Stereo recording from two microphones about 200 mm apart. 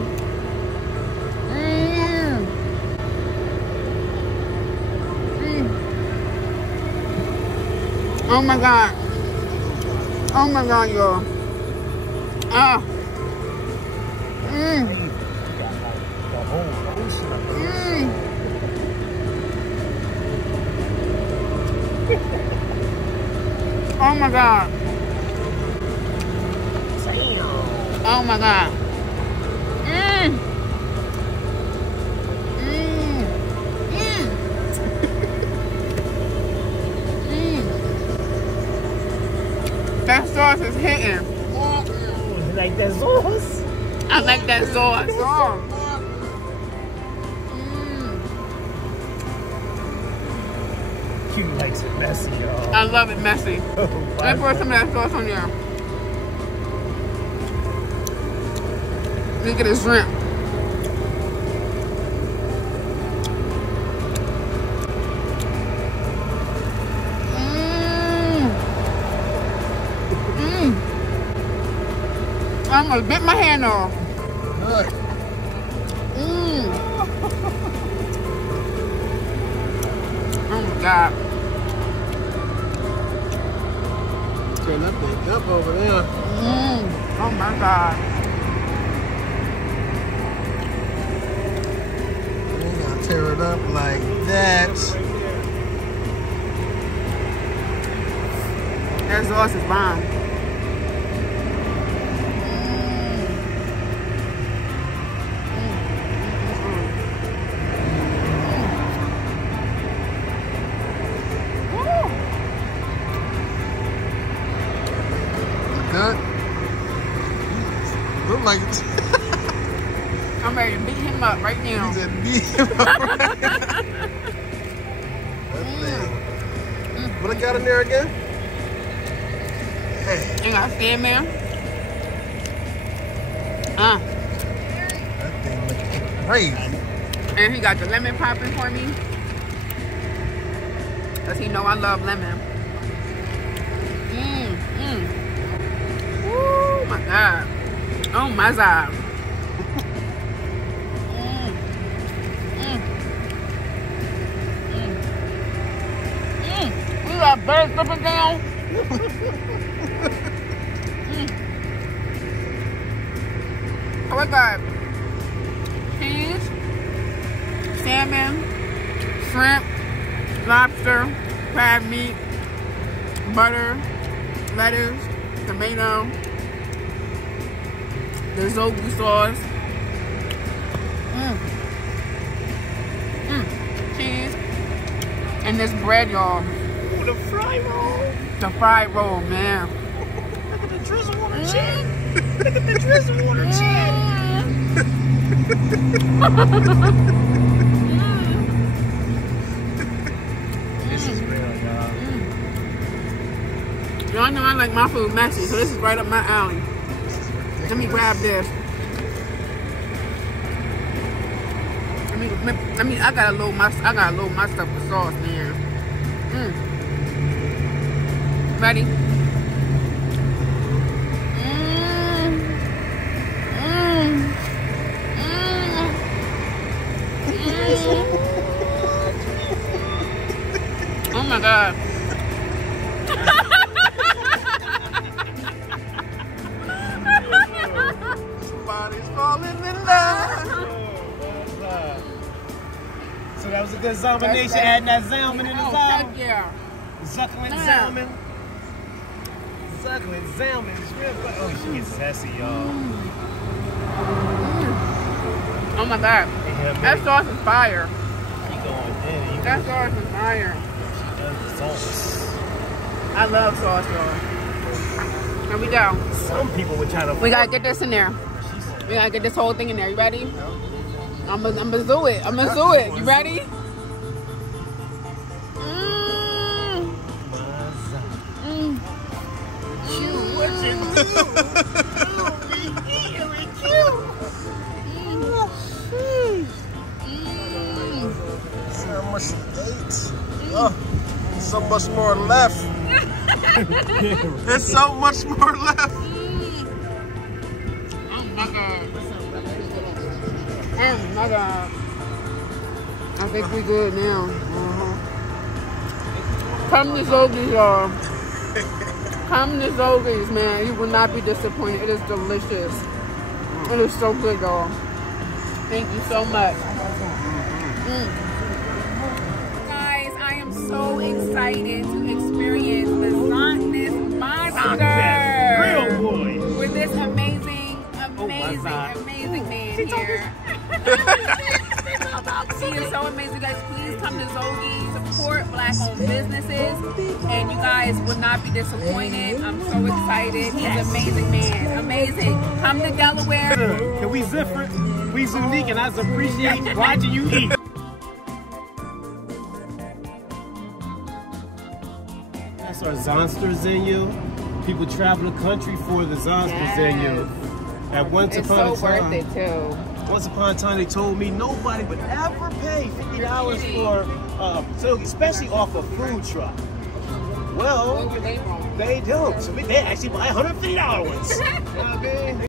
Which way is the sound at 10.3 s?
5° right (ahead or behind).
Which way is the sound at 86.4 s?
Centre (ahead or behind).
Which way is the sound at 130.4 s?
30° left (ahead or behind).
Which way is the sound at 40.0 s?
Centre (ahead or behind).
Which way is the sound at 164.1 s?
10° left (ahead or behind).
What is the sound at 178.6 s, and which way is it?
Speech, 5° left (ahead or behind).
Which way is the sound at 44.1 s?
Centre (ahead or behind).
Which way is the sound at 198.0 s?
10° left (ahead or behind).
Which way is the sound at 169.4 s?
Centre (ahead or behind).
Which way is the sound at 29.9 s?
Centre (ahead or behind).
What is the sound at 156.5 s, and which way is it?
Speech, 5° left (ahead or behind).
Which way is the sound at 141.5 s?
10° left (ahead or behind).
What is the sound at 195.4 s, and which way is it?
Speech, 10° left (ahead or behind).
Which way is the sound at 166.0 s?
5° left (ahead or behind).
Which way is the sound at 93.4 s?
10° left (ahead or behind).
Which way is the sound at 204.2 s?
Centre (ahead or behind).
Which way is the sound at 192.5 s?
65° left (ahead or behind).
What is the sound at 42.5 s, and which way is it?
Speech, 15° left (ahead or behind).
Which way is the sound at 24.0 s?
5° right (ahead or behind).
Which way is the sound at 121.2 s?
5° left (ahead or behind).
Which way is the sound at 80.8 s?
Centre (ahead or behind).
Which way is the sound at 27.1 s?
15° left (ahead or behind).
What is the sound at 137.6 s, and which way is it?
Speech, 5° left (ahead or behind).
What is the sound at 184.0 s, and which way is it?
Music, 5° left (ahead or behind).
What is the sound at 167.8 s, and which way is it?
Speech, 10° left (ahead or behind).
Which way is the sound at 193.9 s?
5° left (ahead or behind).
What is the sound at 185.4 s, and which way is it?
Speech, 5° left (ahead or behind).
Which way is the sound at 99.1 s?
Centre (ahead or behind).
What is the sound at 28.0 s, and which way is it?
Speech, centre (ahead or behind).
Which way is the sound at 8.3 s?
Centre (ahead or behind).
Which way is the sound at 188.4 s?
10° left (ahead or behind).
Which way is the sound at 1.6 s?
Centre (ahead or behind).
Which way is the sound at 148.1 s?
Centre (ahead or behind).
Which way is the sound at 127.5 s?
5° left (ahead or behind).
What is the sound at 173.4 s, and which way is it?
Speech, 15° left (ahead or behind).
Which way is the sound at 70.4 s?
Centre (ahead or behind).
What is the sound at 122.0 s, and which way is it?
Speech, 15° left (ahead or behind).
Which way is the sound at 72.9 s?
Centre (ahead or behind).